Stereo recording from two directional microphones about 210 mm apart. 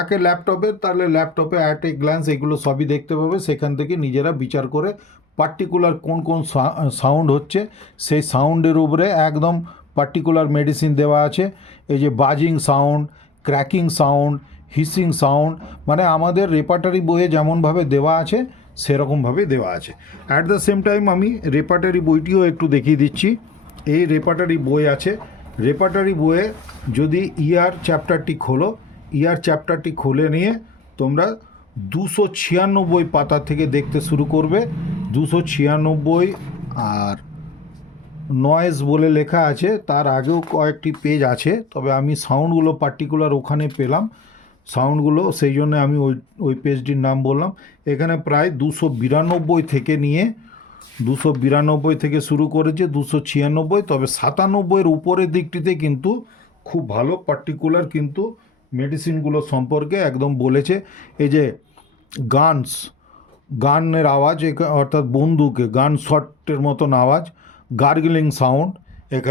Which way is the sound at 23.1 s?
35° left (ahead or behind).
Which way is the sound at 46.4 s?
35° left (ahead or behind).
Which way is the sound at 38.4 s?
35° left (ahead or behind).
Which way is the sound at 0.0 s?
45° left (ahead or behind).